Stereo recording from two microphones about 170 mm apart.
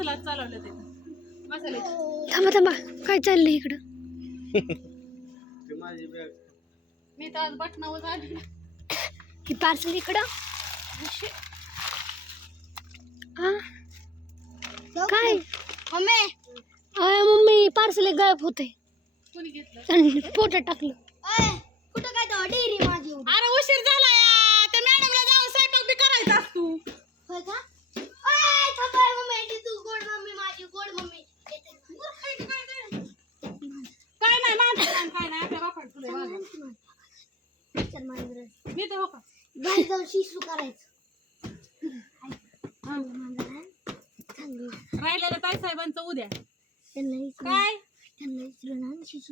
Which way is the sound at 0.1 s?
5° left (ahead or behind).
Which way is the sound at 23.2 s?
30° right (ahead or behind).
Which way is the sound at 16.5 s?
25° right (ahead or behind).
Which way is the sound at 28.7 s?
10° right (ahead or behind).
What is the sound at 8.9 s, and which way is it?
Throat clearing, 10° right (ahead or behind).